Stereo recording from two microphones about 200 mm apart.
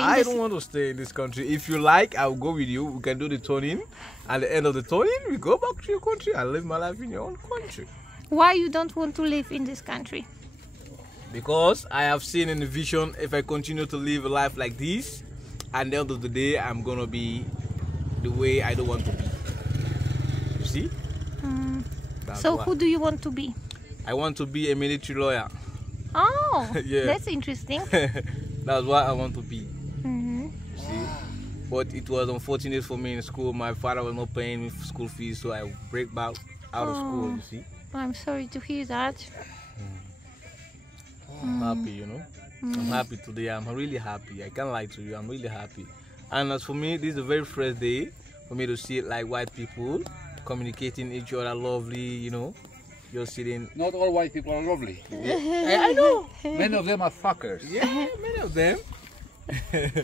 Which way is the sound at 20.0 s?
65° right (ahead or behind).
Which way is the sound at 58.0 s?
55° right (ahead or behind).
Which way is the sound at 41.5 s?
Centre (ahead or behind).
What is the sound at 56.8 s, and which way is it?
Speech, 25° left (ahead or behind).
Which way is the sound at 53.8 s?
45° left (ahead or behind).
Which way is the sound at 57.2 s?
5° left (ahead or behind).